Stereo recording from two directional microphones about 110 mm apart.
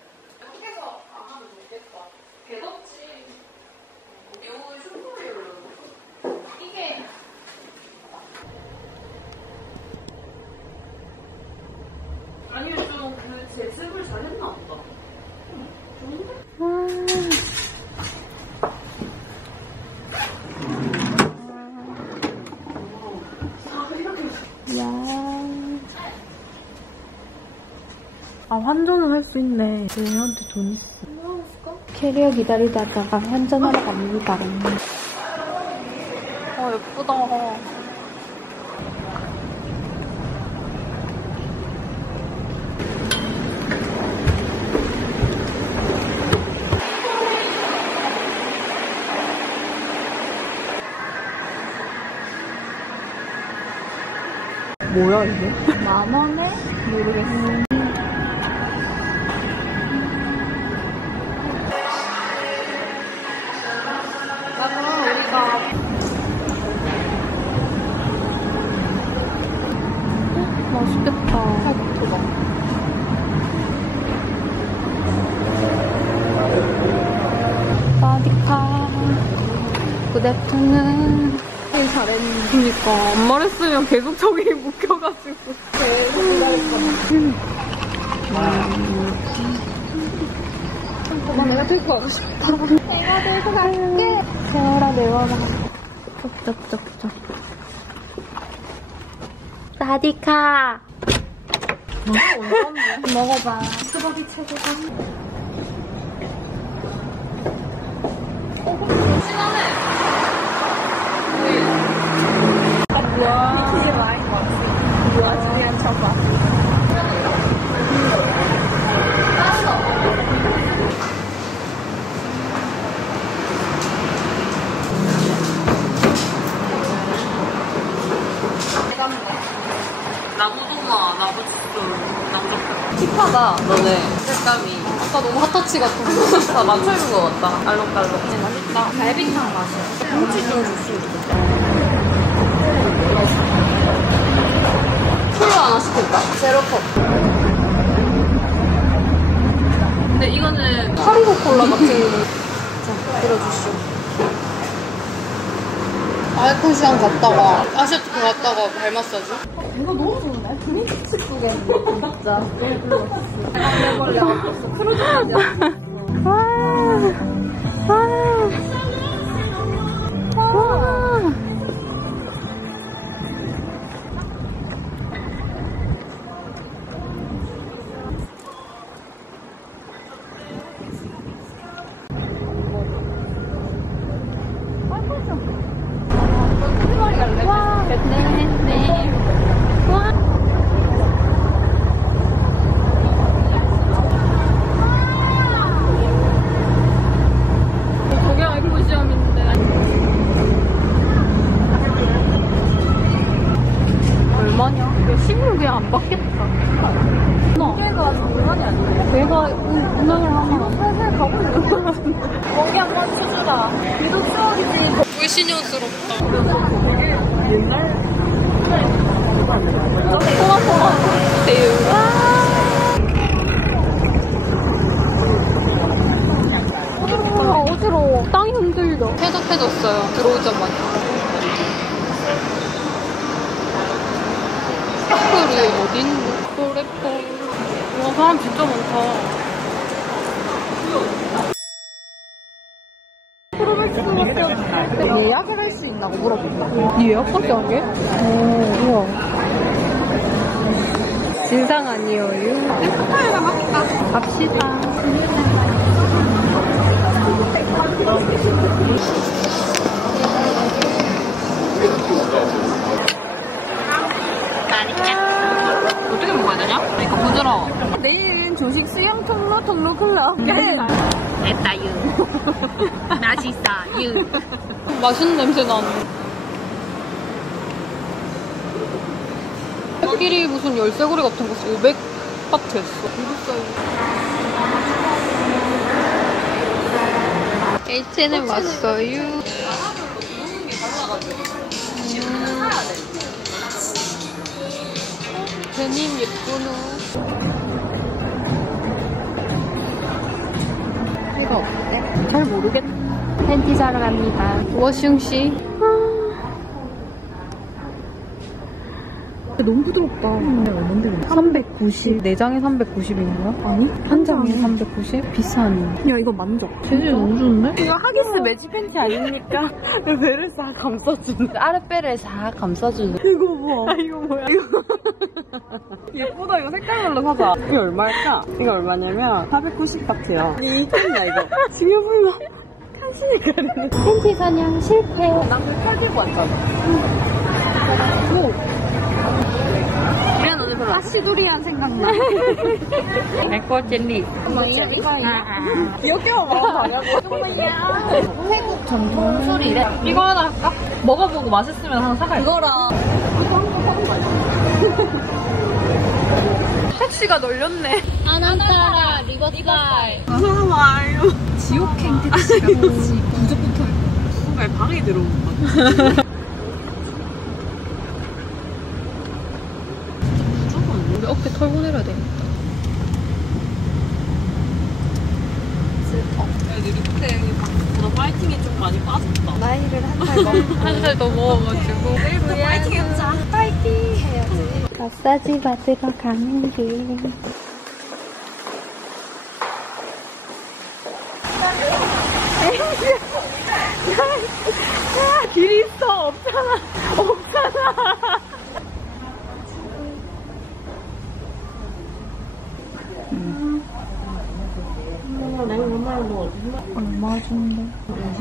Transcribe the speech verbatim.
밖에서 안 하면 좋겠다. 개덥지. 이거 슈퍼리얼로 이게 아니면 좀 그 제습을 잘했나 보다. 응, 좋은데? 와. 아, 환전을 할 수 있네. 얘한테 돈 있어. 캐리어 기다리다가 환전하러 갑니다. 아, 예쁘다. 뭐야, 이게? 만 원에? 모르겠어. 맛있겠다. 바디카 부대표는 잘했는데. 그니까 안 말했으면 계속 저기 묶여가지고 계속 기다렸잖아. 내가 들고 가고 싶다. 내가 들고 갈게. 세월아 내와라. 쩝쩝쩝쩝. 바디카. 먹어봐. 수박이 최고다. 시원해. 와. 이게 많이 왔어. 와, 그냥 쳐봐. 나무도마, 나무치솔, 나무치솔. 힙하다, 너네. 색감이. 아까 너무 핫터치 같은 거. 다 맞춰입은 것 같다. 알록달록. 맛있다. 갈비탕 맛이야. 김치 좀 줬으면 콜라 하나 시킬까? 제로컵. 근데 이거는 카리고 콜라 같은. 자, 들어주시오. 아이콘시안 갔다가 아시아투어 갔다가 발 마사지? 어, 이거 너무 좋은데? 브리티치 쪽에 진짜 너무 불렀어. 내가 원래 아팠어. 크루즈까지 와, 와, 와. 십육에 안 받겠다. 무게가 장난이 아니네. 내가 운항을 하면 살살 가고 있는 것 같은데. 거기 한번 쳐주라. 이도 추억이지. 왜 신용스러워. 옛날 포마포마 새우. 어지러워 어지러워. 땅이 흔들려. 쾌적해졌어요 들어오자마자. 스쿨이 어딨니? 노래포. 와 사람 진짜 많다. 예약을 할 수 있나고 물어본다. 예약밖에 안 해? 오, 우와. 진상 아니에요? 스타일가 맞다. 갑시다. 어떻게 먹어야 되냐? 그러니까 부드러워. 내일은 조식 수영 통로 통로 클럽. 됐다 유. 맛있어 유. 맛있는 냄새 나네. 코끼리 무슨 열쇠고리 같은 거 오백 바트 했어. 에이치 앤 엠 왔어요. 음. 데님 예쁘노. 이거 어때? 잘 모르겠다. 팬티 사러 갑니다. 워싱씨. 너무 부드럽다. 음. 삼백구십. 네 장에 삼백구십인가? 아니? 한 장에 삼백구십? 비싸네. 야, 이거 만져. 재질 너무 좋은데? 이거 하기스 매직 팬티 아닙니까? 배를 싹 감싸주는. 아랫배를 싹 감싸주는. 이거 뭐? 아, 이거 뭐야? 이거. 예쁘다. 이거 색깔별로 사자. 이게 얼마일까? 이거 얼마냐면 사백구십 바트야. 아니, 이겠냐, 이거? 지금 불러. 간신히 가리는. 팬티 사냥 실패. 난 그 털기고 왔잖아. 응. 오. 아시두리안 생각나. 에코 젤리. 귀엽게 먹어보려고. 태국 전통 술이래. 이거 하나 할까? 먹어보고 맛있으면 하나 사갈게. 이거랑. 택시가 널렸네. 아난타라 리버사이. 무서워요. 지옥행 택시가 뭐지? 부적부터 누군가의 방에 들어온 것 같아. 어깨 털고 내려야 되겠다. 슬퍼. 여기 밑에 보다 파이팅이 좀 많이 빠졌다. 나이를 한 살 먹고 한 살 더 먹어가지고 내일부터 파이팅 해보자. 파이팅 해야지. 마사지 받으러 가는 길. 길 있어. 없잖아. 없잖아. 얼마 준대?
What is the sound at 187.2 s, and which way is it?
Vehicle, 15° left (ahead or behind).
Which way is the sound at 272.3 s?
25° right (ahead or behind).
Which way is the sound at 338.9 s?
20° left (ahead or behind).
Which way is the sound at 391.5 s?
25° right (ahead or behind).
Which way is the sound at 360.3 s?
Centre (ahead or behind).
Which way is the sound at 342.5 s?
10° right (ahead or behind).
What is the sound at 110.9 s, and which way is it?
Vehicle, 15° right (ahead or behind).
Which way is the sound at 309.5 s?
25° right (ahead or behind).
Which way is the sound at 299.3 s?
15° left (ahead or behind).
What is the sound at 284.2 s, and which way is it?
Train, centre (ahead or behind).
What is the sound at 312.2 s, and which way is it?
Speech, 5° left (ahead or behind).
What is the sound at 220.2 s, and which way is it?
Vehicle, centre (ahead or behind).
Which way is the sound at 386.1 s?
20° left (ahead or behind).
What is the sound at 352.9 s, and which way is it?
Speech, 20° left (ahead or behind).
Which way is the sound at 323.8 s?
15° left (ahead or behind).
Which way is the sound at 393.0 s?
25° right (ahead or behind).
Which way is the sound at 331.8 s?
20° right (ahead or behind).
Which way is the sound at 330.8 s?
15° left (ahead or behind).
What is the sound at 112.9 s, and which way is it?
Vehicle, 20° right (ahead or behind).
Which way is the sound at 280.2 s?
5° right (ahead or behind).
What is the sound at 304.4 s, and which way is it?
Speech, 15° left (ahead or behind).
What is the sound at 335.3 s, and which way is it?
Speech, 20° left (ahead or behind).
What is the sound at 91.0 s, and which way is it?
Speech, 25° left (ahead or behind).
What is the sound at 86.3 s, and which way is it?
Speech, 20° left (ahead or behind).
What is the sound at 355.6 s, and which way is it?
Vehicle, 20° left (ahead or behind).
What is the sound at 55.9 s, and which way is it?
A woman's voice, 25° right (ahead or behind).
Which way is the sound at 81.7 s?
20° left (ahead or behind).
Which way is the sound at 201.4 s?
20° right (ahead or behind).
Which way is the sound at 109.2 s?
10° right (ahead or behind).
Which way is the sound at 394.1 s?
20° left (ahead or behind).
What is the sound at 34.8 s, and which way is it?
Music, 15° left (ahead or behind).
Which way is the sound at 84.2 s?
Centre (ahead or behind).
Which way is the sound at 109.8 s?
15° right (ahead or behind).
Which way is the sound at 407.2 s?
25° left (ahead or behind).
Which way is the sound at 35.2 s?
15° left (ahead or behind).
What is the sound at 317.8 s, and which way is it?
A woman's voice, 25° left (ahead or behind).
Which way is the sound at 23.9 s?
25° left (ahead or behind).